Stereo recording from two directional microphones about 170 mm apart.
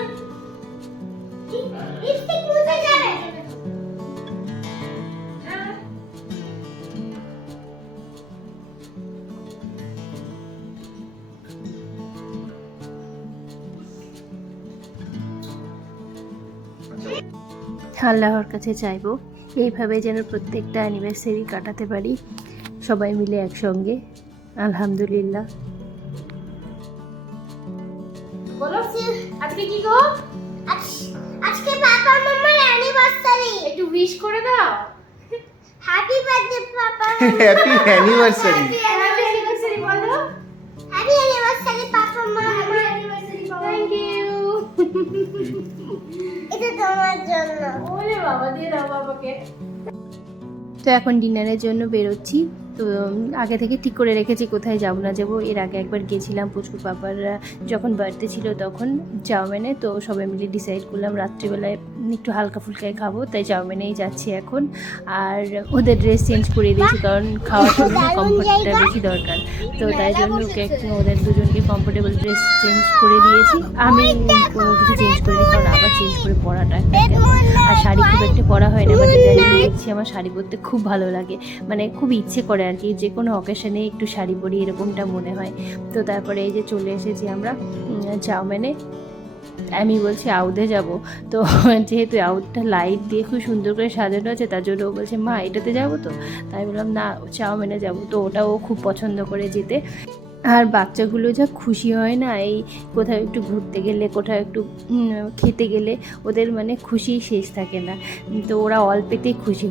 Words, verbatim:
Lipstick মুছে যাবে। আল্লাহর কাছে চাইবো এইভাবে যেন প্রত্যেকটা অ্যানিভার্সারি কাটাতে পারি সবাই মিলে একসঙ্গে। আলহামদুলিল্লাহ। বলো আজকে কি গো? আজকে পাপা মাম্মার অ্যানিভার্সারি, একটু উইশ করে দাও। হ্যাপি বার্থডে পাপা। Happy anniversary. হ্যাপি অ্যানিভার্সারি বলো। Happy anniversary papa mamma. Anniversary papa. Thank you. এটা তোমার জন্য। ওরে বাবা, দিয়ে দাও বাবাকে। তো এখন ডিনারের জন্য বেরোচ্ছি। তো আগে থেকে ঠিক করে রেখেছি কোথায় যাব না যাব। এর আগে একবার গেছিলাম পুচকু পাপার যখন বার্থডে ছিল তখন চাউমিনে। তো সবাই মিলে ডিসাইড করলাম রাত্রিবেলায় একটু হালকা ফুলকায় খাবো, তাই চাউমিনেই যাচ্ছি এখন। আর ওদের ড্রেস চেঞ্জ করে দিয়েছি কারণ খাওয়ার সময় কমফোর্টটা বেশি দরকার। তো তাই জন্য ওকে ওদের দুজনকে কমফোর্টেবল ড্রেস চেঞ্জ করে দিয়েছি। আমি কোনো কিছু চেঞ্জ করিনি কারণ আবার চেঞ্জ করে পরাটা একটা কেমন। আর শাড়ি খুব একটা পরা হয় না, বাট ইদানিং দেখছি আমার শাড়ি পরতে খুব ভালো লাগে, মানে খুব ইচ্ছে করে আর কি, যে কোনো অকেশনে একটু শাড়ি পরি এরকমটা মনে হয়। তো তারপরে এই যে চলে এসেছি আমরা চাউমিনে। আমি বলছি আউদে যাব, তো যেহেতু আউটটা লাইট দিয়ে খুব সুন্দর করে সাজানো আছে তার জন্য ও বলছে মা এটাতে যাবো। তো তাই বললাম না চাউমিনে যাব। তো ওটাও খুব পছন্দ করে যেতে। আর বাচ্চাগুলো যা খুশি হয় না এই কোথাও একটু ঘুরতে গেলে, কোথাও একটু খেতে গেলে, ওদের মানে খুশি শেষ থাকে না। তো ওরা অল্পেতেই খুশি।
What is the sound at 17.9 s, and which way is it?
A woman's voice, 15° right (ahead or behind).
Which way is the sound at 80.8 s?
5° right (ahead or behind).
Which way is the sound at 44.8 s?
Centre (ahead or behind).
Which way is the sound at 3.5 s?
Centre (ahead or behind).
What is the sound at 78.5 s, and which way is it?
A child's voice, 5° right (ahead or behind).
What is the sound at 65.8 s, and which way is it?
A woman's voice, 15° right (ahead or behind).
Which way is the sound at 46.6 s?
10° left (ahead or behind).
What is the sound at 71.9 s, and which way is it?
A woman's voice, 10° right (ahead or behind).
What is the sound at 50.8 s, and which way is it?
A woman's voice, 20° right (ahead or behind).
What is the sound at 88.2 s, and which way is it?
A woman's voice, 15° right (ahead or behind).